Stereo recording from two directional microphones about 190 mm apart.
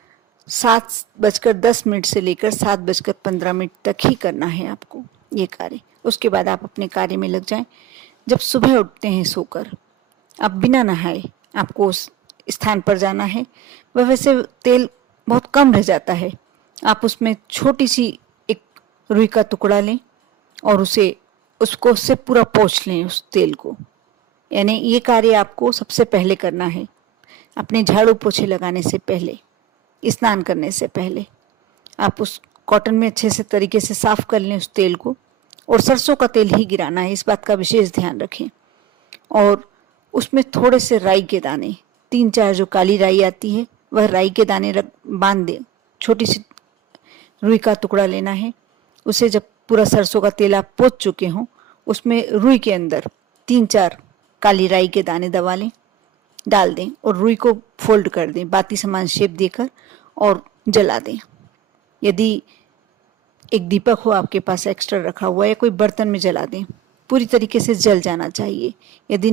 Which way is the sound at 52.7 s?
15° right (ahead or behind).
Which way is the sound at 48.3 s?
35° right (ahead or behind).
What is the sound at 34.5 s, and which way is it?
Speech, 35° right (ahead or behind).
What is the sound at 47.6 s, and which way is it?
Speech, 15° right (ahead or behind).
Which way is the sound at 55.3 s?
40° right (ahead or behind).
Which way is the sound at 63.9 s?
15° right (ahead or behind).